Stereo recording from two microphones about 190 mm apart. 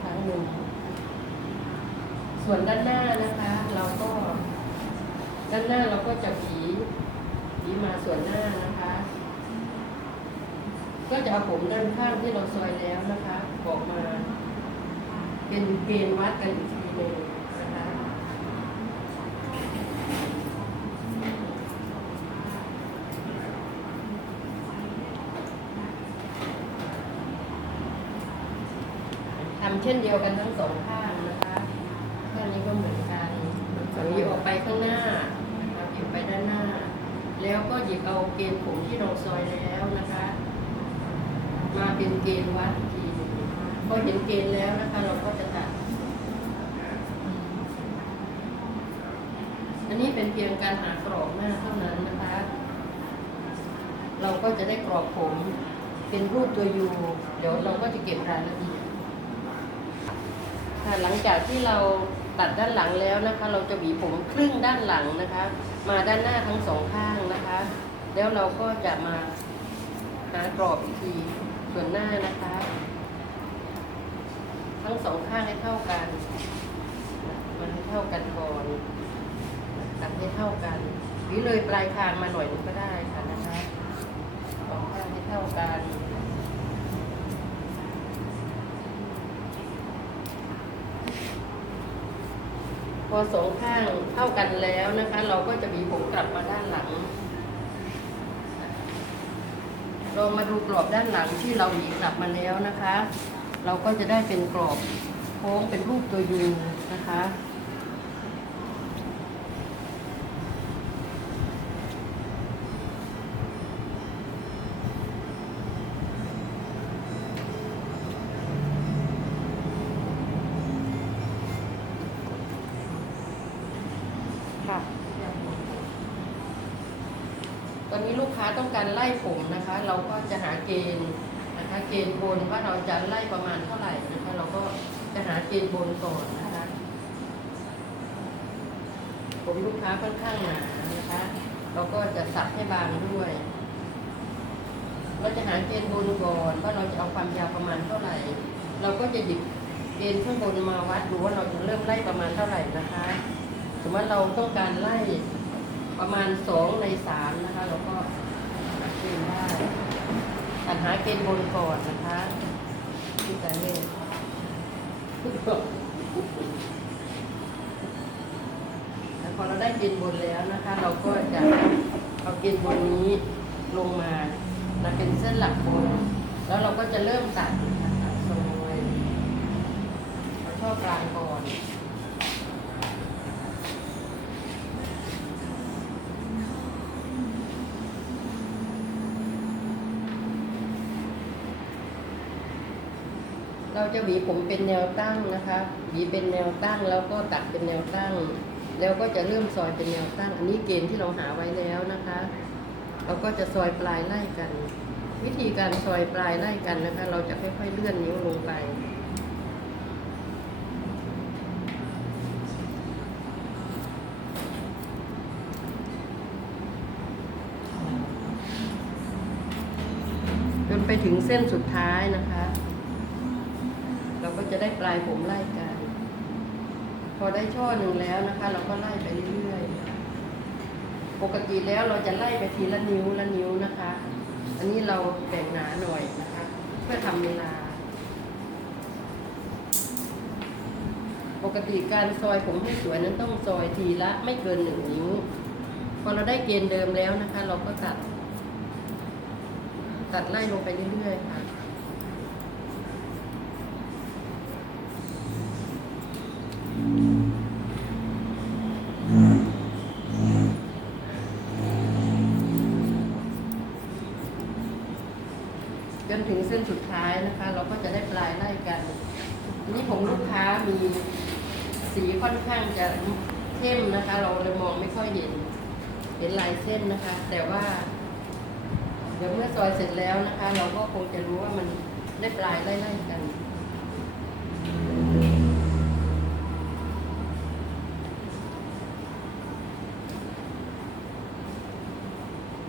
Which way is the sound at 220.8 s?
10° left (ahead or behind).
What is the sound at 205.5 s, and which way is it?
A woman's voice, 15° left (ahead or behind).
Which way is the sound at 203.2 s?
20° left (ahead or behind).